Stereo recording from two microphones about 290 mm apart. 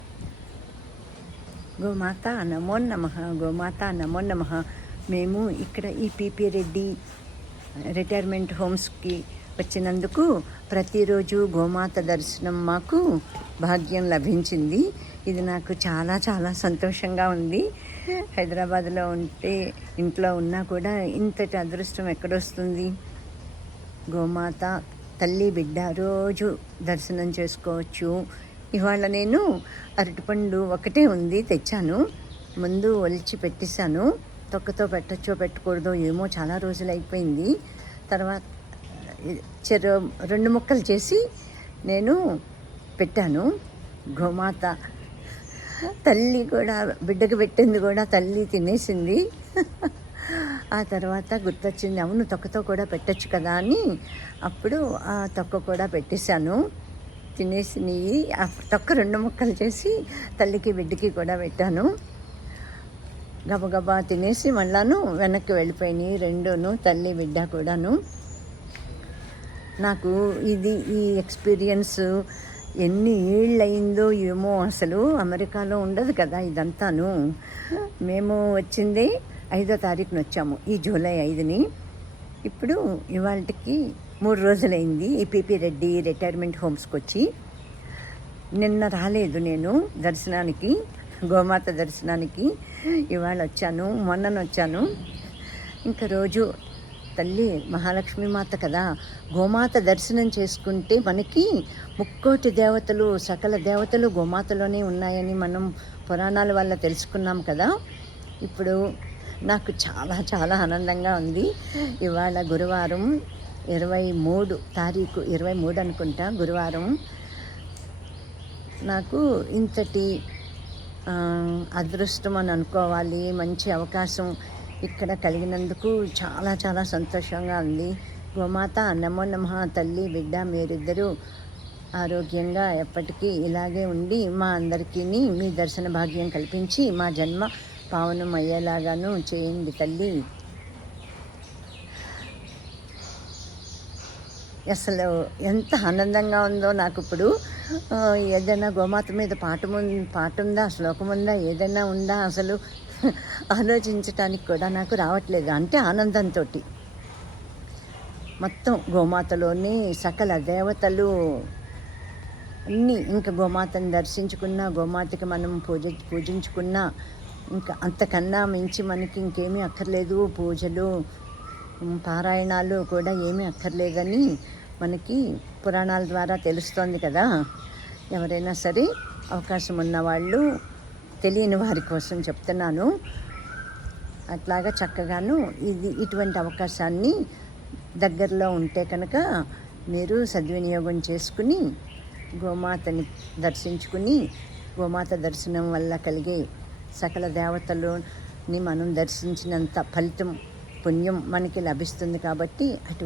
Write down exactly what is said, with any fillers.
గోమాత నమో నమః, గోమాత నమో నమః. మేము ఇక్కడ ఈ పీపీ రెడ్డి రిటైర్మెంట్ హోమ్స్కి వచ్చినందుకు ప్రతిరోజు గోమాత దర్శనం మాకు భాగ్యం లభించింది. ఇది నాకు చాలా చాలా సంతోషంగా ఉంది. హైదరాబాద్లో ఉంటే ఇంట్లో ఉన్నా కూడా ఇంతటి అదృష్టం ఎక్కడొస్తుంది? గోమాత తల్లి బిడ్డ రోజు దర్శనం చేసుకోవచ్చు. ఇవాళ నేను అరటిపండు ఒకటే ఉంది తెచ్చాను. ముందు ఒలిచి పెట్టేశాను. తొక్కతో పెట్టచ్చో పెట్టుకూడదో ఏమో, చాలా రోజులు అయిపోయింది. తర్వాత చెర రెండు ముక్కలు చేసి నేను పెట్టాను. గోమాత తల్లి కూడా బిడ్డకు పెట్టింది కూడా తల్లి తినేసింది. ఆ తర్వాత గుర్తొచ్చింది, అవును తొక్కతో కూడా పెట్టచ్చు కదా అని అప్పుడు ఆ తొక్క కూడా పెట్టేశాను. తినేసినవి ఆ తొక్క రెండు ముక్కలు చేసి తల్లికి బిడ్డకి కూడా పెట్టాను. గబగబా తినేసి మళ్ళాను వెనక్కి వెళ్ళిపోయినాయి రెండును, తల్లి బిడ్డ కూడాను. నాకు ఇది ఈ ఎక్స్పీరియన్స్ ఎన్ని ఏళ్ళు అయిందో ఏమో, అసలు అమెరికాలో ఉండదు కదా ఇదంతాను. మేము వచ్చింది ఐదో తారీఖున వచ్చాము, ఈ జూలై ఐదుని. ఇప్పుడు ఇవాళకి మూడు రోజులైంది ఈ పీపీ రెడ్డి రిటైర్మెంట్ హోమ్స్కి వచ్చి. నిన్న రాలేదు నేను దర్శనానికి, గోమాత దర్శనానికి. ఇవాళ వచ్చాను, మొన్నన వచ్చాను. ఇంకా రోజు తల్లి మహాలక్ష్మి మాత కదా, గోమాత దర్శనం చేసుకుంటే మనకి ముక్కోటి దేవతలు సకల దేవతలు గోమాతలోనే ఉన్నాయని మనం పురాణాల వల్ల తెలుసుకున్నాం కదా. ఇప్పుడు నాకు చాలా చాలా ఆనందంగా ఉంది. ఇవాళ గురువారం ఇరవై మూడు తారీఖు ఇరవై మూడు అనుకుంటా గురువారం. నాకు ఇంతటి అదృష్టం అని అనుకోవాలి, మంచి అవకాశం ఇక్కడ కలిగినందుకు చాలా చాలా సంతోషంగా ఉంది. గోమాత నమో నమః. తల్లి బిడ్డ మీరిద్దరూ ఆరోగ్యంగా ఎప్పటికీ ఇలాగే ఉండి మా అందరికీ మీ దర్శన భాగ్యం కల్పించి మా జన్మ పావనం అయ్యేలాగాను చేయండి తల్లి. అసలు ఎంత ఆనందంగా ఉందో నాకు ఇప్పుడు. ఏదైనా గోమాత మీద పాట పాట ఉందా, శ్లోకం ఉందా, ఏదైనా ఉందా అసలు ఆలోచించటానికి కూడా నాకు రావట్లేదు. అంటే ఆనందంతో మొత్తం గోమాతలోని సకల దేవతలు అన్నీ, ఇంకా గోమాతను దర్శించుకున్నా, గోమాతకి మనం పూజ పూజించుకున్నా ఇంకా అంతకన్నా మించి మనకి ఇంకేమీ అక్కర్లేదు. పూజలు పారాయణాలు కూడా ఏమీ అక్కర్లేదని మనకి పురాణాల ద్వారా తెలుస్తోంది కదా. ఎవరైనా సరే అవకాశం ఉన్నవాళ్ళు, తెలియని వారి కోసం చెప్తున్నాను. అట్లాగా చక్కగాను ఇది ఇటువంటి అవకాశాన్ని దగ్గరలో ఉంటే కనుక మీరు సద్వినియోగం చేసుకుని గోమాతని దర్శించుకుని, గోమాత దర్శనం వల్ల కలిగే సకల దేవతలని మనం దర్శించినంత ఫలితం పుణ్యం మనకి లభిస్తుంది. కాబట్టి అటు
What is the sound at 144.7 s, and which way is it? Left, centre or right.
Speech, centre.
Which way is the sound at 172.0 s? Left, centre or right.
Centre.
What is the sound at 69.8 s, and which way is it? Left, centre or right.
Speech, centre.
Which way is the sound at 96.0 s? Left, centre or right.
Centre.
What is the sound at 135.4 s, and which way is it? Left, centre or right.
Speech, centre.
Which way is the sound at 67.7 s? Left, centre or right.
Centre.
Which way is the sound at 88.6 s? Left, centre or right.
Centre.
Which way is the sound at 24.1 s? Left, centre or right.
Centre.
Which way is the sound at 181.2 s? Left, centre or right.
Centre.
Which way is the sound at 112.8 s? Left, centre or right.
Centre.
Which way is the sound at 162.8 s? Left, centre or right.
Centre.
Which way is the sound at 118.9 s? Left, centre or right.
Centre.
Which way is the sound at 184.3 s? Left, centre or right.
Centre.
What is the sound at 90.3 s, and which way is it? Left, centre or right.
Speech, centre.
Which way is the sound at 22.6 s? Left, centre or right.
Centre.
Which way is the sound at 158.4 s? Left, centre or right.
Centre.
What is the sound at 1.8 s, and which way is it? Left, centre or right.
A woman's voice, centre.